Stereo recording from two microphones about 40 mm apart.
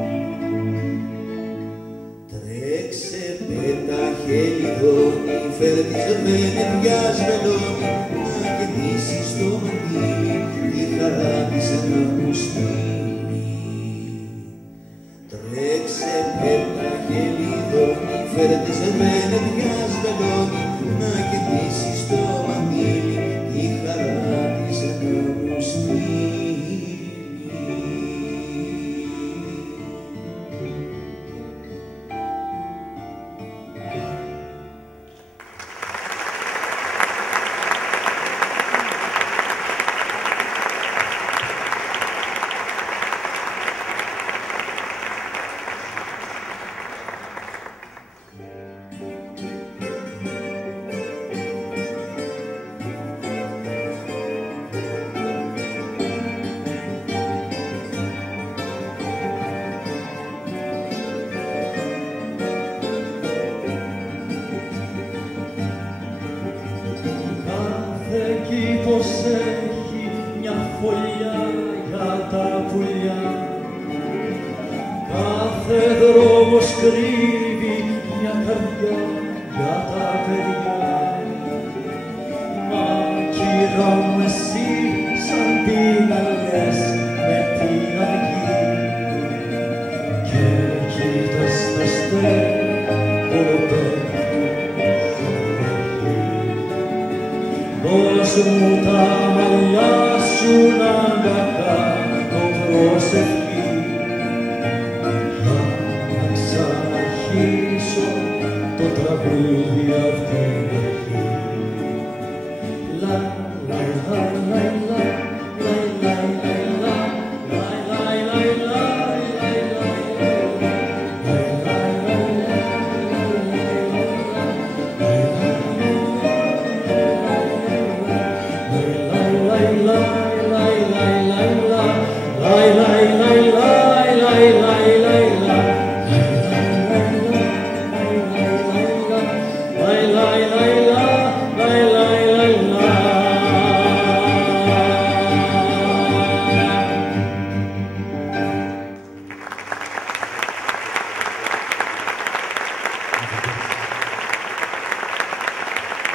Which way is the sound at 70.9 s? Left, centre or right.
Centre.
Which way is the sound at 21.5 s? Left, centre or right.
Left.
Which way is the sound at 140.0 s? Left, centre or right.
Left.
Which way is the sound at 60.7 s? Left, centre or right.
Left.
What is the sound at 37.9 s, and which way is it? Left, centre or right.
Applause, left.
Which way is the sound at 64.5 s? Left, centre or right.
Left.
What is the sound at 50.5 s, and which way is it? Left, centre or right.
Music, centre.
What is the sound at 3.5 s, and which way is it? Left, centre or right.
Music, left.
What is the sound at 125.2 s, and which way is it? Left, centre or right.
Music, left.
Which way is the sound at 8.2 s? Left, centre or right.
Left.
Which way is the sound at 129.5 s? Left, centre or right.
Centre.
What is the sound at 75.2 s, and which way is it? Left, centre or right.
Music, left.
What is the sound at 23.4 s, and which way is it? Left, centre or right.
Music, left.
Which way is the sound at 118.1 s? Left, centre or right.
Centre.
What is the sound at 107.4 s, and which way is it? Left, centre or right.
Music, centre.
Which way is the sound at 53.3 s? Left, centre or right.
Centre.